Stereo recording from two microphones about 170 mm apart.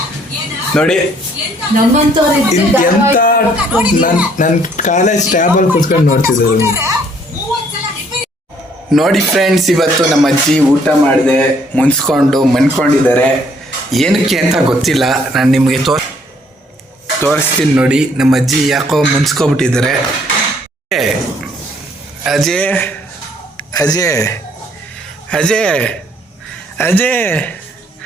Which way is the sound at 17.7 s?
5° right (ahead or behind).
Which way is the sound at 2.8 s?
55° left (ahead or behind).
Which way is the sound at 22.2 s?
Centre (ahead or behind).